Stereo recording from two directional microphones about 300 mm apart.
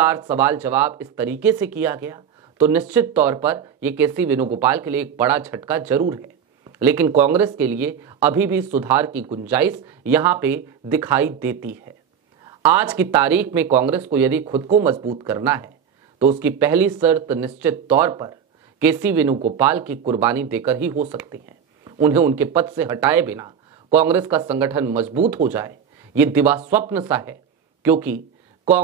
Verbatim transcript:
सवाल जवाब इस तरीके से किया गया तो निश्चित तौर पर यह केसी वेणुगोपाल के लिए एक बड़ा झटका जरूर है, लेकिन कांग्रेस के लिए अभी भी सुधार की गुंजाइश यहां पे दिखाई देती है। आज की तारीख में कांग्रेस को यदि खुद को मजबूत करना है तो उसकी पहली शर्त निश्चित तौर पर केसी वेणुगोपाल की कुर्बानी देकर ही हो सकती है। उन्हें उनके पद से हटाए बिना कांग्रेस का संगठन मजबूत हो जाए, ये दिवा स्वप्न सा है, क्योंकि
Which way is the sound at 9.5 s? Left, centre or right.
Centre.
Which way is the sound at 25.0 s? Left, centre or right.
Right.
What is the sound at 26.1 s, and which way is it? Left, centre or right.
Speech, centre.